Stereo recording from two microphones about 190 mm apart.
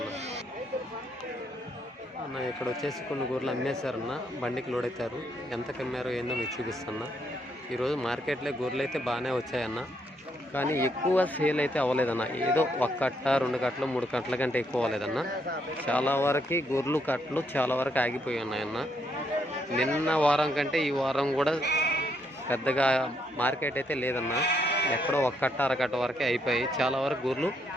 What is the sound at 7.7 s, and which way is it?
Speech, centre (ahead or behind).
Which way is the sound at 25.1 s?
10° left (ahead or behind).